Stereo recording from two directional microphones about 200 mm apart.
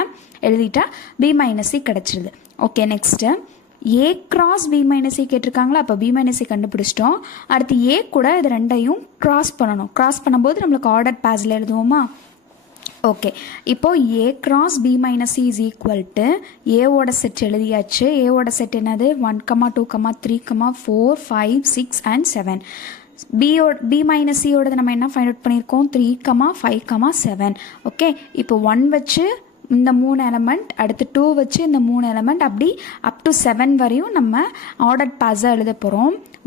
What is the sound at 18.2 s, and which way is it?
A woman's voice, 45° left (ahead or behind).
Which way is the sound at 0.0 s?
50° left (ahead or behind).